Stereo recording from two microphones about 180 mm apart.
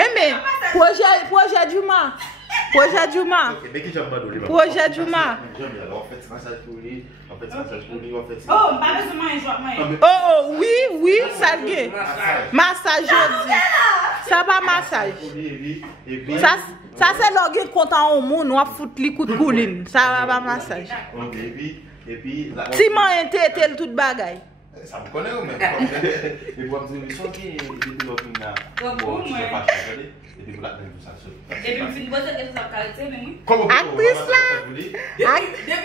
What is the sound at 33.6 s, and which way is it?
Speech, 5° right (ahead or behind).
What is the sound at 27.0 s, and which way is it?
Speech, centre (ahead or behind).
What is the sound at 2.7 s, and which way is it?
A woman's voice, 15° left (ahead or behind).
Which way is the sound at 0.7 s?
25° left (ahead or behind).